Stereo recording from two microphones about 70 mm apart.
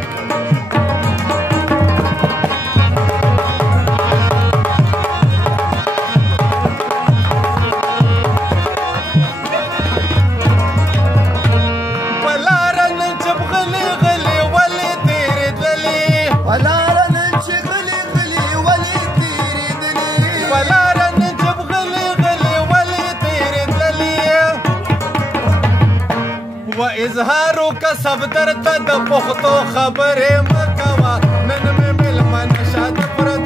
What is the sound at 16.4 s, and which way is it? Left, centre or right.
Music, right.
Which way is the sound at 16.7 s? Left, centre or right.
Right.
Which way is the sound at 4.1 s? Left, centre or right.
Left.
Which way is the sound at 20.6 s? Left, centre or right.
Centre.